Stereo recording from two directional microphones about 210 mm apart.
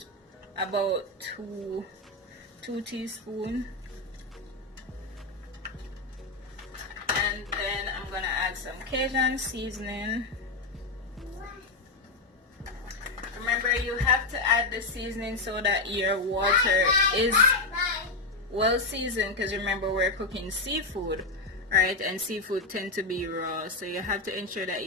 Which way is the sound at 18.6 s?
60° right (ahead or behind).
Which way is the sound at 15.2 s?
55° right (ahead or behind).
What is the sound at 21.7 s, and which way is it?
A woman's voice, 40° right (ahead or behind).